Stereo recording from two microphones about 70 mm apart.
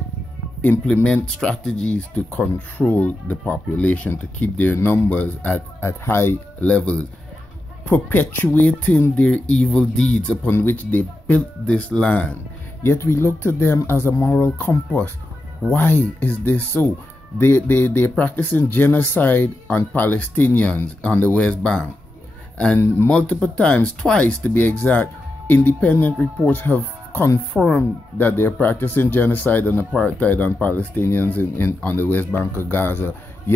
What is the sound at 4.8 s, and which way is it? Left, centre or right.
Speech, left.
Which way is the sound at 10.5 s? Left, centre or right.
Left.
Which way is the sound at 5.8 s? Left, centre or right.
Left.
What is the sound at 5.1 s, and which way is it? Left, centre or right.
Speech, left.